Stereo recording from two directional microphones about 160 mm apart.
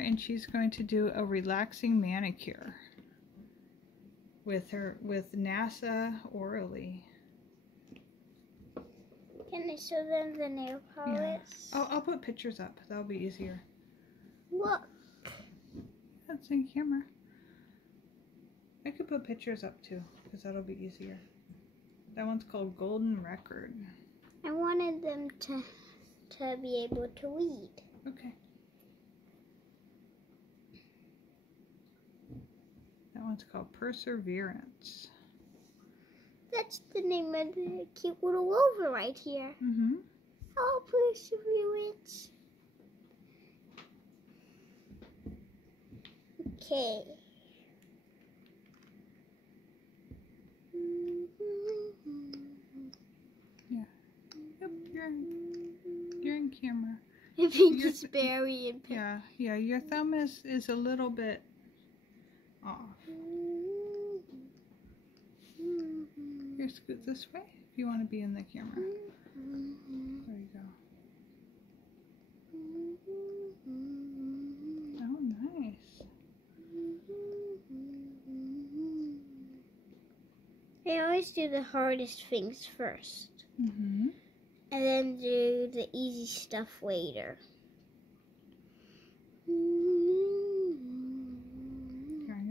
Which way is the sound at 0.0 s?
60° left (ahead or behind).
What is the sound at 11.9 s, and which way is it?
Speech, 70° left (ahead or behind).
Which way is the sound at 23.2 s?
75° left (ahead or behind).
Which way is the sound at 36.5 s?
20° right (ahead or behind).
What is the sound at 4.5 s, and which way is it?
Speech, 75° left (ahead or behind).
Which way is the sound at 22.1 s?
80° left.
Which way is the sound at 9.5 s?
25° right (ahead or behind).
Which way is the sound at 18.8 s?
75° left (ahead or behind).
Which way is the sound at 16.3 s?
50° left (ahead or behind).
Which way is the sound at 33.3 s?
70° left (ahead or behind).